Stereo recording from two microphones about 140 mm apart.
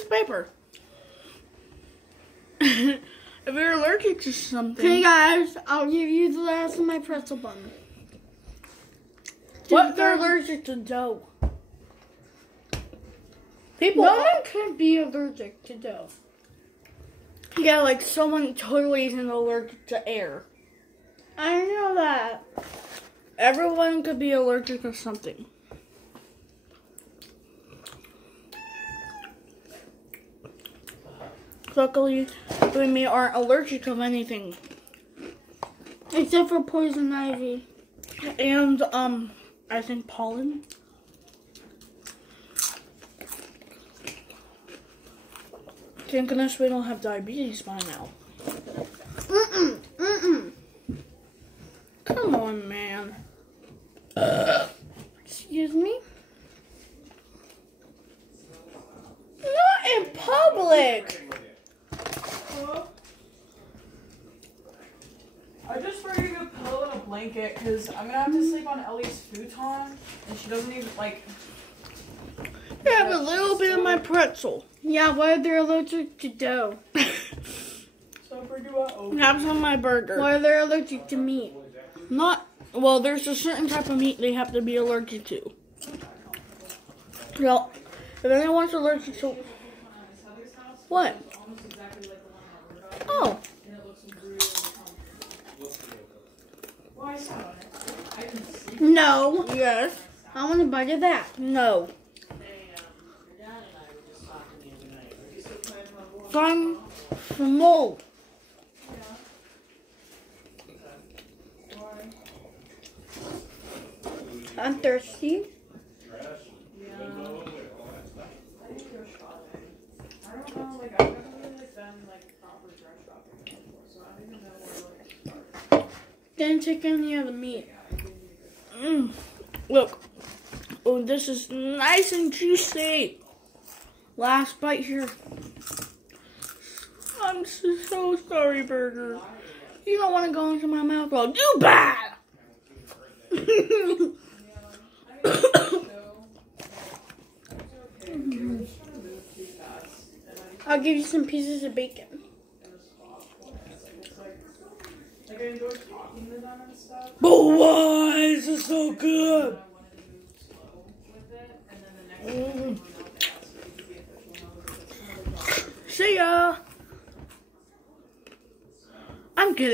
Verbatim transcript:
paper. If you're allergic to something. Okay, guys, I'll give you the last of my pretzel bun. What if they're allergic to dough? People. No one can be allergic to dough. Yeah, like someone totally isn't allergic to air. I know that. Everyone could be allergic to something. Luckily, we me aren't allergic to anything. Except for poison ivy. And, um, I think pollen. Thank goodness we don't have diabetes by now. Mm-mm, mm-mm. Come on, man. Uh. Excuse me? Not in public! I just brought you a pillow and a blanket because I'm gonna have to sleep on Ellie's futon and she doesn't even like. I have a little bit of my pretzel. Yeah, why are they allergic to dough? So have some of my burger. Why are they allergic to meat? Not well. There's a certain type of meat they have to be allergic to. Well, if anyone's allergic to what? Oh. No. Yes. I want a bite of that. No. I'm small. I'm thirsty. Didn't take any of the meat. Mm. Look. Oh, this is nice and juicy. Last bite here. I'm so, so sorry, Burger. You don't want to go into my mouth. Well, do bad. I'll give you some pieces of bacon. But why is it so good? Mm. See ya. I'm kidding.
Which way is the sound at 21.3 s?
5° left (ahead or behind).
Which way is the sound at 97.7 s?
30° right (ahead or behind).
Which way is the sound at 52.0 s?
10° left (ahead or behind).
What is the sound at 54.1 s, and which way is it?
Burping, 10° left (ahead or behind).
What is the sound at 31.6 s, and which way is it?
Speech, 5° left (ahead or behind).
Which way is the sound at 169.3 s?
10° left (ahead or behind).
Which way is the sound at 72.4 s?
5° left (ahead or behind).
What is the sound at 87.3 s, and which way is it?
A woman's voice, 5° left (ahead or behind).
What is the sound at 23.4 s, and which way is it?
Speech, 10° left (ahead or behind).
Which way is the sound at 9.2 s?
5° left (ahead or behind).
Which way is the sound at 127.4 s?
5° left (ahead or behind).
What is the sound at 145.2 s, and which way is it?
Cough, centre (ahead or behind).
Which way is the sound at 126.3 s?
5° left (ahead or behind).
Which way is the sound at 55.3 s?
5° left (ahead or behind).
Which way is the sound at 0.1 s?
10° left (ahead or behind).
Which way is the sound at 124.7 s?
10° left (ahead or behind).